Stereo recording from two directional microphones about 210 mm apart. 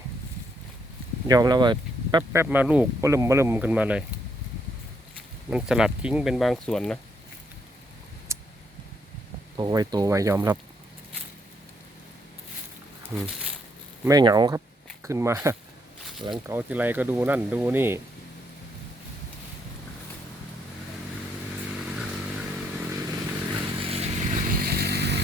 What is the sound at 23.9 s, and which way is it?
Vehicle, 30° right (ahead or behind).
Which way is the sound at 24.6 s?
45° right (ahead or behind).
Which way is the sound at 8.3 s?
15° right (ahead or behind).